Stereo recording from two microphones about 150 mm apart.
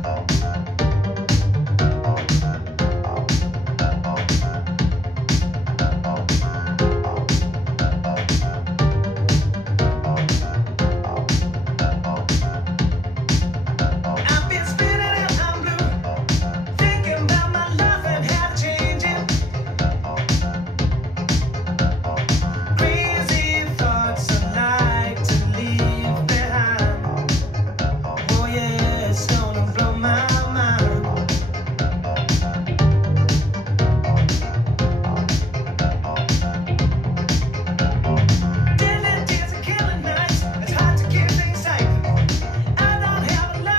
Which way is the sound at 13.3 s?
25° right (ahead or behind).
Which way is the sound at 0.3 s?
20° right (ahead or behind).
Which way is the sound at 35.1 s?
25° right (ahead or behind).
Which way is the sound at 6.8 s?
25° right (ahead or behind).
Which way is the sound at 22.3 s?
25° right (ahead or behind).